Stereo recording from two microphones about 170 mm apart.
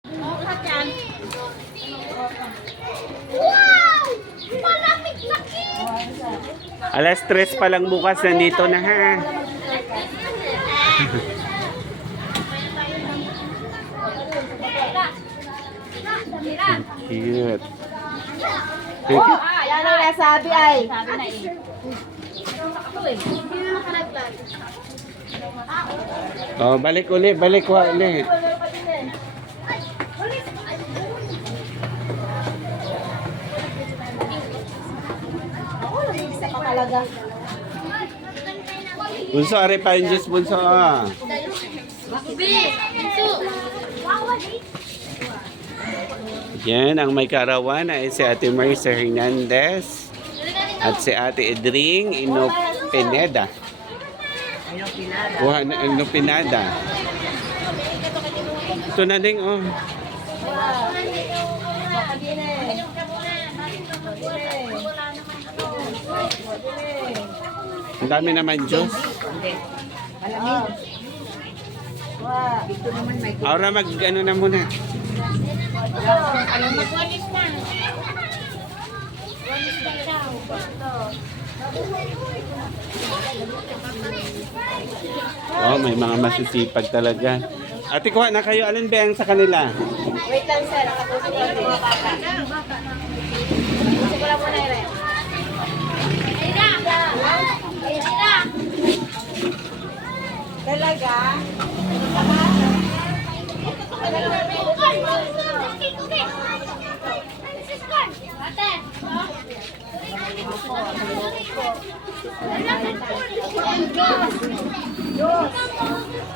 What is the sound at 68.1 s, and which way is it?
Speech, 20° right (ahead or behind).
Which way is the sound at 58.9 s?
30° right (ahead or behind).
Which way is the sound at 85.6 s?
15° right (ahead or behind).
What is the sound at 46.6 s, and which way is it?
Speech, 5° right (ahead or behind).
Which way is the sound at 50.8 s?
15° right (ahead or behind).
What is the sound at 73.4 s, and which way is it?
Speech, 20° right (ahead or behind).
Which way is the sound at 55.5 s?
25° right (ahead or behind).